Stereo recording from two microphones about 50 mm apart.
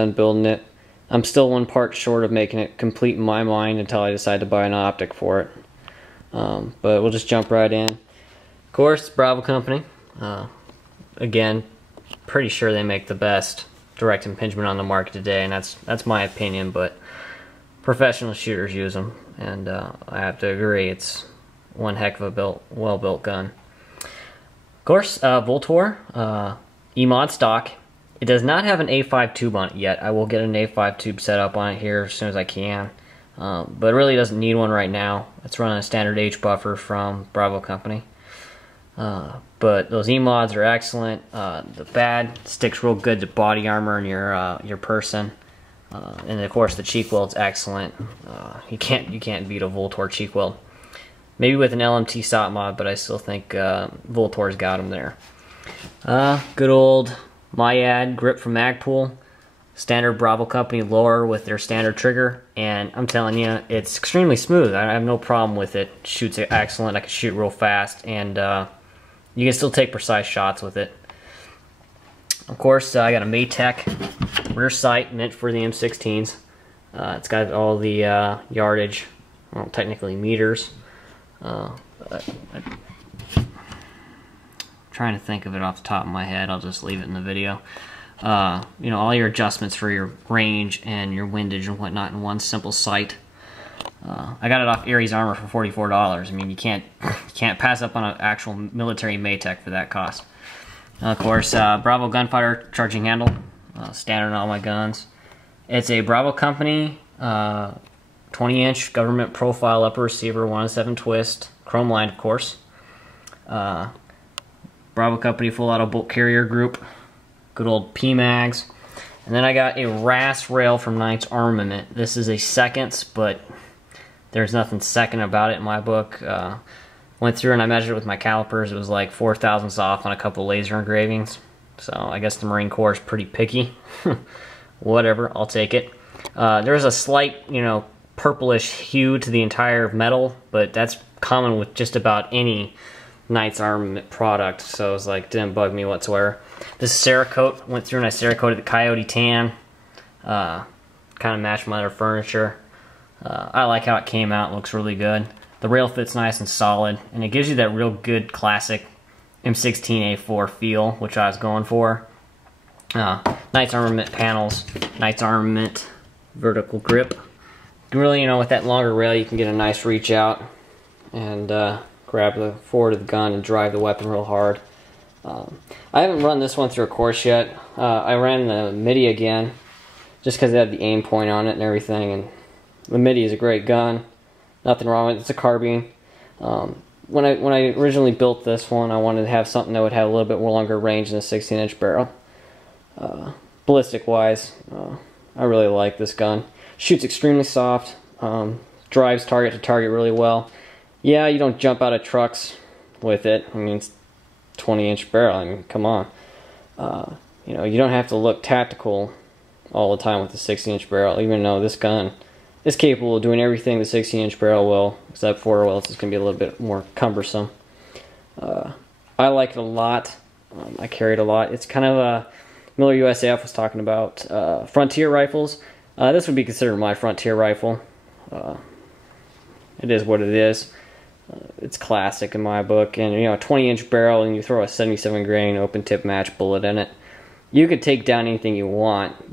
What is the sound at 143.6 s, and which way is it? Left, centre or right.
Speech, centre.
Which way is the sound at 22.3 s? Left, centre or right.
Centre.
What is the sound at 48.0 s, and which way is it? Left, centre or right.
Speech, centre.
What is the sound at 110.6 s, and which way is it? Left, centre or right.
Speech, right.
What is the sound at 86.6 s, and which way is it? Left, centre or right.
Speech, right.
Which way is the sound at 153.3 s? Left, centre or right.
Centre.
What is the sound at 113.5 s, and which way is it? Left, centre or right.
Speech, centre.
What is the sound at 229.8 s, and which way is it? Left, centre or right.
Speech, centre.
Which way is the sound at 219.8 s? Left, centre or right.
Right.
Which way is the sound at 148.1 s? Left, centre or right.
Centre.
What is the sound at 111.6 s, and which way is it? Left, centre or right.
Speech, centre.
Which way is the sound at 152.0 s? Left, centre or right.
Right.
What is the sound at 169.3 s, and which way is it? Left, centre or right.
Speech, right.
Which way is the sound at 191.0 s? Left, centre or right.
Centre.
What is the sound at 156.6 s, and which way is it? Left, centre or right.
Speech, centre.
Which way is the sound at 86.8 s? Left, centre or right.
Centre.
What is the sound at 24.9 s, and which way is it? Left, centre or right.
Speech, centre.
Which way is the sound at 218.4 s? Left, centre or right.
Centre.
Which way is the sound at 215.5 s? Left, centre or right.
Centre.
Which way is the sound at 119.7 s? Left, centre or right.
Centre.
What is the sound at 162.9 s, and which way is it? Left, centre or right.
Speech, centre.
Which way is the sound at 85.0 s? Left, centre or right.
Centre.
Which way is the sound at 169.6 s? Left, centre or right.
Centre.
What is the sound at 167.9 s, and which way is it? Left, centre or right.
Speech, centre.